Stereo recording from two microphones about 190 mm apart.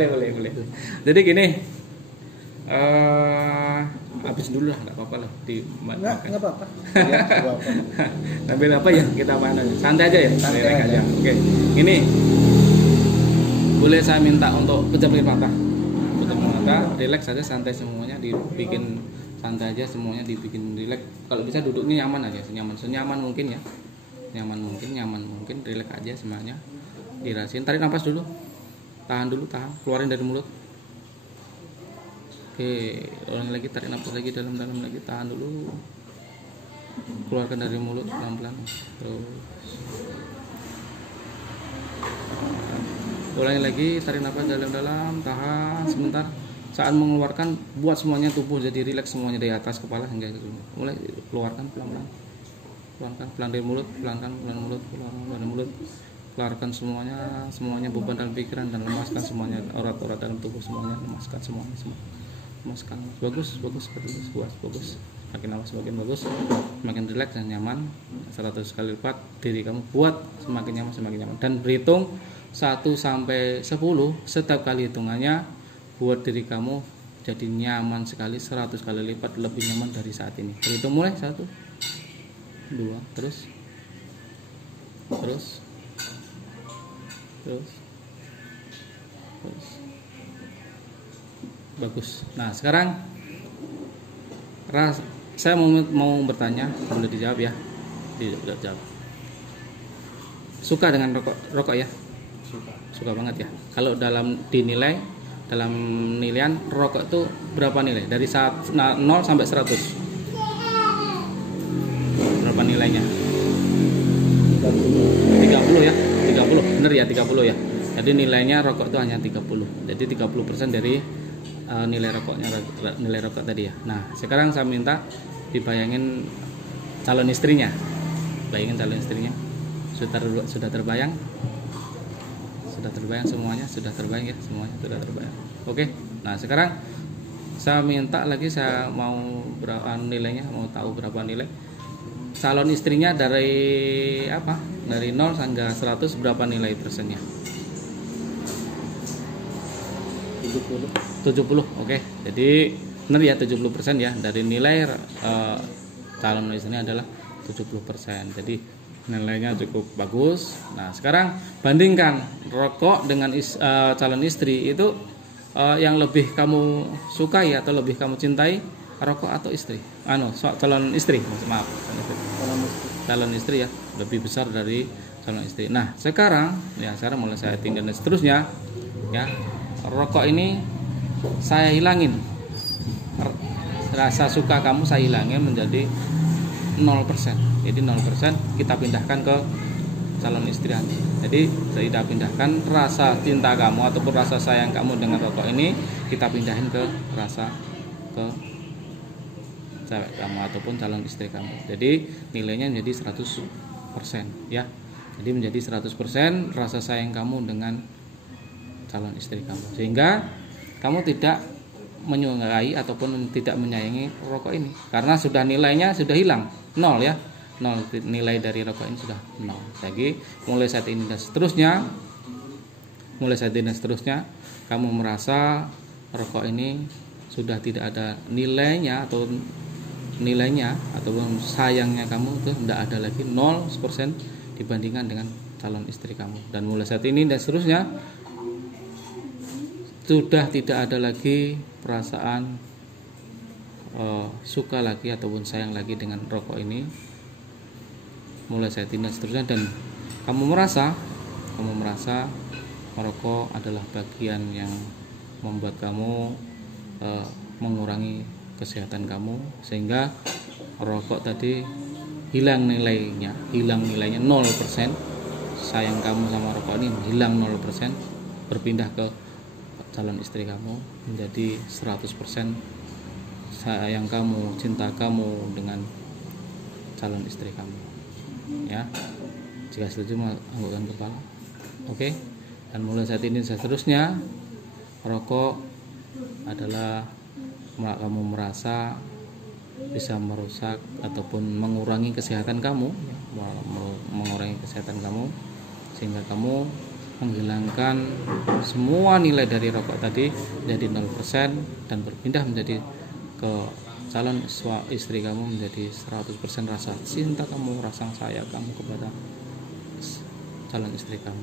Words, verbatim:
boleh boleh. Jadi gini, uh, habis dulu lah, nggak apa-apa lah di nggak nggak apa-apa. Ya, tapi apa ya kita mana? Santai aja ya, santai aja. aja. Oke, ini boleh saya minta untuk pejamkan mata, pejamkan mata, relax aja, santai semuanya, dibikin santai aja semuanya, dibikin relax. Kalau bisa duduknya nyaman aja, senyaman senyaman mungkin ya, nyaman mungkin, nyaman mungkin, relax aja semuanya. Dirasain, tarik nafas dulu, tahan dulu, tahan, keluarin dari mulut. Oke, ulang lagi, tarik nafas lagi dalam-dalam lagi, tahan dulu, keluarkan dari mulut pelan-pelan. Terus ulangi lagi, tarik nafas dalam-dalam, tahan sebentar. Saat mengeluarkan, buat semuanya tubuh jadi rileks semuanya dari atas kepala hingga ke bawah. Mulai keluarkan pelan-pelan, keluarkan pelan dari mulut, pelan-pelan, pelan mulut, pelan dari mulut. Keluarkan semuanya, semuanya beban dalam pikiran dan lemaskan semuanya, orat-orat dalam tubuh semuanya, lemaskan semuanya, semua. Lemaskan. Bagus, bagus, bagus, bagus, bagus. Makin awas semakin bagus, semakin rileks dan nyaman. seratus kali lipat diri kamu buat semakin nyaman, semakin nyaman. Dan berhitung satu sampai sepuluh, setiap kali hitungannya buat diri kamu jadi nyaman sekali, seratus kali lipat lebih nyaman dari saat ini. Berhitung mulai satu, dua, terus, terus, terus, terus. Bagus. Nah sekarang ras, saya mau mau bertanya, boleh dijawab ya? Tidak jawab. Suka dengan rokok, rokok ya? Suka. Suka banget ya. Kalau dalam dinilai, dalam nilaian rokok itu berapa nilai? Dari nol sampai seratus. Berapa nilainya? tiga puluh ya. tiga puluh. Bener ya, tiga puluh ya. Jadi nilainya rokok itu hanya tiga puluh. Jadi tiga puluh persen dari uh, nilai rokoknya, nilai rokok tadi ya. Nah, sekarang saya minta dibayangin calon istrinya. Bayangin calon istrinya. Sudah sudah terbayang? Sudah terbayang semuanya, sudah terbayang ya, semuanya sudah terbayang. Oke. Nah, sekarang saya minta lagi, saya mau berapa nilainya, mau tahu berapa nilai calon istrinya dari apa? Dari nol hingga seratus berapa nilai persennya? tujuh puluh. tujuh puluh. Oke. Jadi benar ya, tujuh puluh persen ya dari nilai uh, calon di sini adalah tujuh puluh persen. Jadi nilainya cukup bagus. Nah, sekarang bandingkan rokok dengan is, uh, calon istri itu uh, yang lebih kamu sukai atau lebih kamu cintai, rokok atau istri? Anu, so, calon istri, maaf, calon istri. Calon istri ya, lebih besar dari calon istri. Nah, sekarang ya sekarang mulai saya tindak dan seterusnya ya. Rokok ini saya hilangin. Rasa suka kamu saya hilangin menjadi nol persen. Jadi nol persen kita pindahkan ke calon istri Anda. Jadi kita pindahkan rasa cinta kamu ataupun rasa sayang kamu dengan rokok ini, kita pindahin ke rasa ke cewek kamu ataupun calon istri kamu. Jadi nilainya menjadi seratus persen ya. Jadi menjadi seratus persen rasa sayang kamu dengan calon istri kamu. Sehingga kamu tidak menyukai ataupun tidak menyayangi rokok ini karena sudah nilainya sudah hilang, nol ya. Nol, nilai dari rokok ini sudah nol. Jadi mulai saat ini dan seterusnya, mulai saat ini dan seterusnya, kamu merasa rokok ini sudah tidak ada nilainya atau nilainya ataupun sayangnya kamu itu tidak ada lagi, nol persen dibandingkan dengan calon istri kamu. Dan mulai saat ini dan seterusnya sudah tidak ada lagi perasaan uh, suka lagi ataupun sayang lagi dengan rokok ini. Mulai saat ini dan seterusnya, dan kamu merasa kamu merasa merokok adalah bagian yang membuat kamu uh, mengurangi kesehatan kamu, sehingga rokok tadi hilang nilainya, hilang nilainya nol persen. Sayang kamu sama rokok ini hilang nol persen, berpindah ke calon istri kamu menjadi seratus persen sayang kamu, cinta kamu dengan calon istri kamu. Ya, jika setuju anggukkan kepala. Oke. Dan mulai saat ini dan seterusnya, rokok adalah kamu merasa bisa merusak ataupun mengurangi kesehatan kamu, mengurangi kesehatan kamu, sehingga kamu menghilangkan semua nilai dari rokok tadi jadi nol persen dan berpindah menjadi ke calon istri kamu menjadi seratus persen rasa cinta kamu, rasa sayang kamu kepada calon istri kamu.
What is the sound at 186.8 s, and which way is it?
A man's voice, 55° right (ahead or behind).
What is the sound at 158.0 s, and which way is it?
Speech, 55° right (ahead or behind).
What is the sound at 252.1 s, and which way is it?
Speech, 55° right (ahead or behind).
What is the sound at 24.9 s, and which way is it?
A man's voice, 60° right (ahead or behind).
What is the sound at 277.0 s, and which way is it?
A man's voice, 60° right (ahead or behind).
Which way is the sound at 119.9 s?
55° right (ahead or behind).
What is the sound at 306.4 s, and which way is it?
Speech, 55° right (ahead or behind).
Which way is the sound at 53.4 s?
55° right (ahead or behind).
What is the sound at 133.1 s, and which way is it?
Speech, 55° right (ahead or behind).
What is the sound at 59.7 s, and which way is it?
A man's voice, 60° right (ahead or behind).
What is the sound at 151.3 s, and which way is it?
Speech, 55° right (ahead or behind).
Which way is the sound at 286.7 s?
55° right (ahead or behind).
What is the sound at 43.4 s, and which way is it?
A man's voice, 55° right (ahead or behind).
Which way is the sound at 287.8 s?
55° right (ahead or behind).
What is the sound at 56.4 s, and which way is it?
A man's voice, 55° right (ahead or behind).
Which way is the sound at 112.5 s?
55° right (ahead or behind).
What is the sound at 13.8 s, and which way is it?
Speech, 55° right (ahead or behind).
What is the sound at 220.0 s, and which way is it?
A man's voice, 55° right (ahead or behind).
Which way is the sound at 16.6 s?
65° right (ahead or behind).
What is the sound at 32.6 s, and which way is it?
A man's voice, 55° right (ahead or behind).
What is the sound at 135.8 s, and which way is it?
A man's voice, 55° right (ahead or behind).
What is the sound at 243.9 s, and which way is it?
Speech, 55° right (ahead or behind).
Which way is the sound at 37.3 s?
55° right (ahead or behind).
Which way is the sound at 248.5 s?
55° right (ahead or behind).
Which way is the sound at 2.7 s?
65° right (ahead or behind).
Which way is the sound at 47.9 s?
55° right (ahead or behind).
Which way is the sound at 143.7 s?
55° right (ahead or behind).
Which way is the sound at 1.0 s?
60° right (ahead or behind).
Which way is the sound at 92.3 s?
50° right (ahead or behind).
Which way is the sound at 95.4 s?
55° right (ahead or behind).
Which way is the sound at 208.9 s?
55° right (ahead or behind).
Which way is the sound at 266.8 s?
55° right (ahead or behind).